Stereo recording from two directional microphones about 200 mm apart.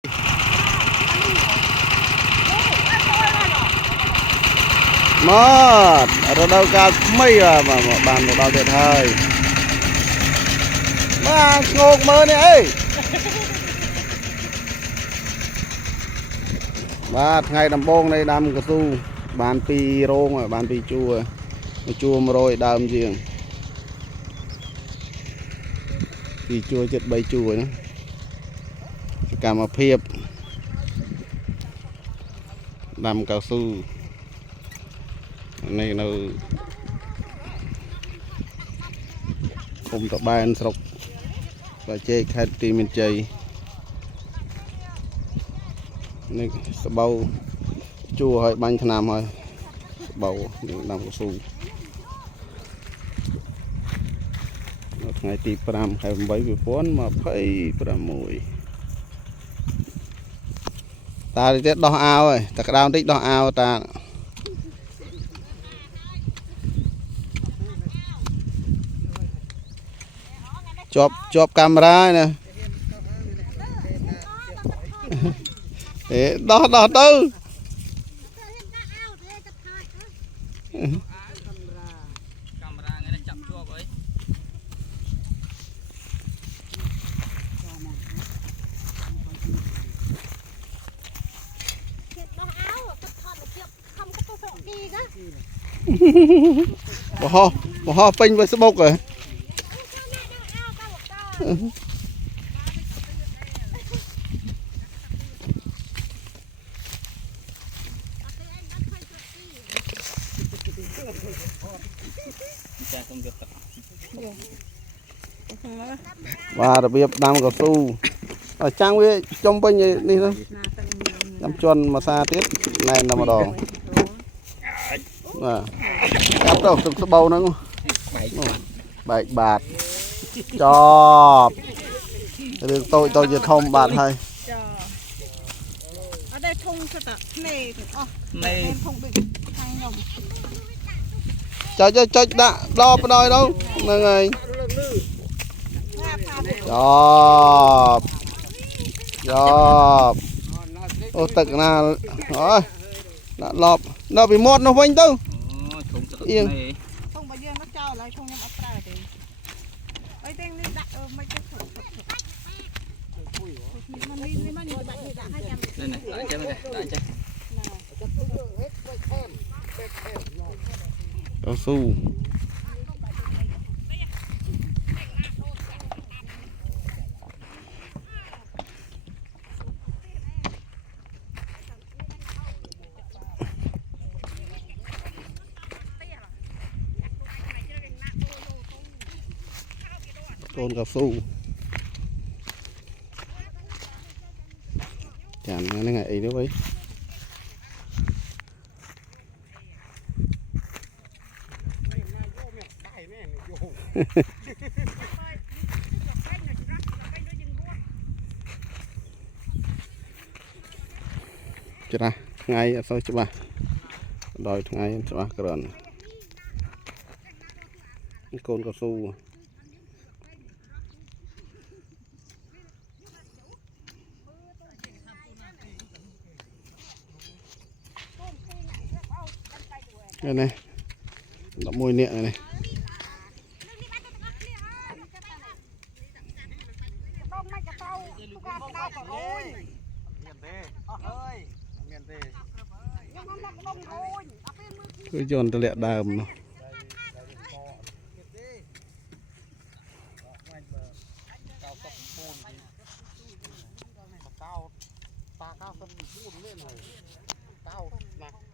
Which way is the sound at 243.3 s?
20° left (ahead or behind).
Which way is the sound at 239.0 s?
Centre (ahead or behind).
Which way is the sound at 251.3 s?
45° right (ahead or behind).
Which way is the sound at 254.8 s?
20° left (ahead or behind).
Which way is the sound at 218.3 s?
Centre (ahead or behind).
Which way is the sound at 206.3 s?
60° right (ahead or behind).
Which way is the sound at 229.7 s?
5° right (ahead or behind).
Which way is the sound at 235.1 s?
45° right (ahead or behind).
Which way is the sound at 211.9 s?
20° right (ahead or behind).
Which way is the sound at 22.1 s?
5° left (ahead or behind).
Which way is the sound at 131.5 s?
55° right (ahead or behind).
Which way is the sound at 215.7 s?
65° left (ahead or behind).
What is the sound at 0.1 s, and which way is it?
Vehicle, 25° left (ahead or behind).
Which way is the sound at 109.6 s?
35° right (ahead or behind).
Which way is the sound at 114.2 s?
40° right (ahead or behind).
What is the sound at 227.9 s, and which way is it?
Horse, centre (ahead or behind).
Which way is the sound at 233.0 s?
20° left (ahead or behind).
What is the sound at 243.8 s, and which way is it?
Speech, centre (ahead or behind).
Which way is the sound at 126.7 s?
30° right (ahead or behind).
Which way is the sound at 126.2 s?
35° right (ahead or behind).